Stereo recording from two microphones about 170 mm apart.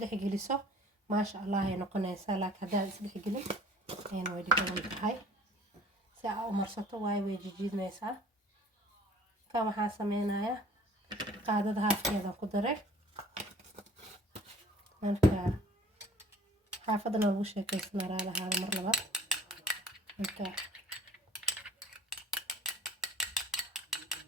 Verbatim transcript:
dhexgeliso maasha Allah ay noqonaysaa laakiin hadaa isdhexgelin een way dhigan tahay si aad u marsato way way jiidmaysaa ka waxa sameeynaya qaadada haafkeeda ku daray marka xaafadana lagu sheekaysana raalahaada mar labaad marka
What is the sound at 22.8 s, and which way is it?
Mechanisms, centre (ahead or behind).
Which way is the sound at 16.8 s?
35° right (ahead or behind).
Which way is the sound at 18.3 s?
5° right (ahead or behind).